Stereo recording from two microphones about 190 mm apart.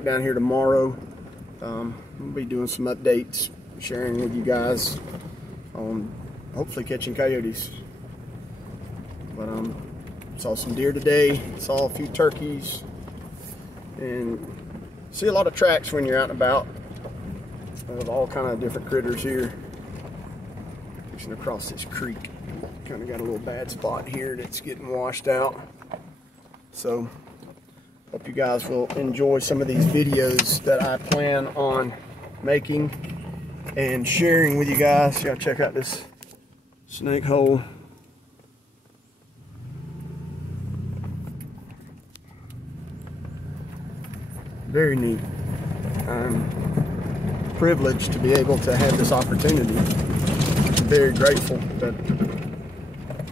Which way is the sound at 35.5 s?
10° left (ahead or behind).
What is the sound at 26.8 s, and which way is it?
Speech, 5° right (ahead or behind).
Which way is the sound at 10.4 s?
20° left (ahead or behind).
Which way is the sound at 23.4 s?
20° left (ahead or behind).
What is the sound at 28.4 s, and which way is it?
Speech, 15° left (ahead or behind).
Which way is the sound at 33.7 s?
Centre (ahead or behind).